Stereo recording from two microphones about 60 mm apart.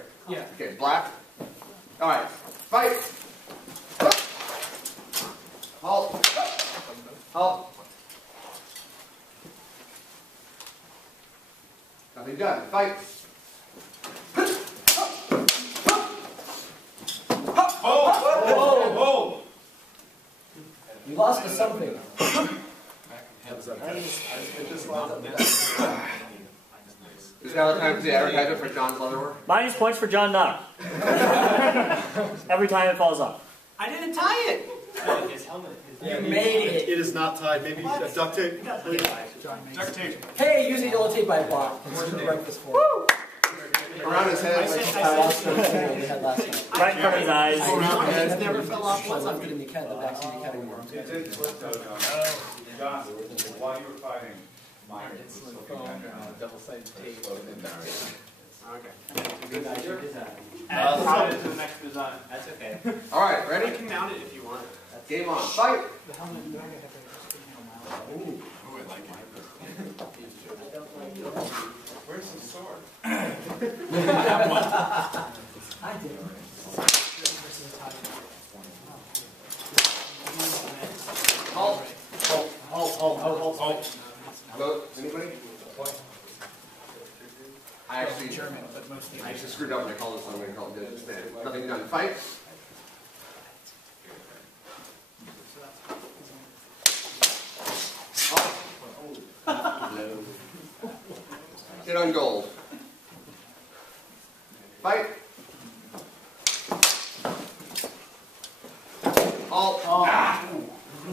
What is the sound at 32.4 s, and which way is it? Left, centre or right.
Speech, right.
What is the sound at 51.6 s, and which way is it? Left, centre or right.
Speech, right.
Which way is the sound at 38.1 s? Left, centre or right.
Right.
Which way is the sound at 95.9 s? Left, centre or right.
Centre.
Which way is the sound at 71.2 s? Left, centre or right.
Centre.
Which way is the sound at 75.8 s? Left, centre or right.
Left.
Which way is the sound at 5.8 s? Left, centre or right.
Centre.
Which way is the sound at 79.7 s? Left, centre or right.
Centre.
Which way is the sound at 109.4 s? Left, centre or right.
Centre.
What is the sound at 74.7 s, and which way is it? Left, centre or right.
Speech, centre.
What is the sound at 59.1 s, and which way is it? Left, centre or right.
Speech, right.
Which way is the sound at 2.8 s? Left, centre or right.
Right.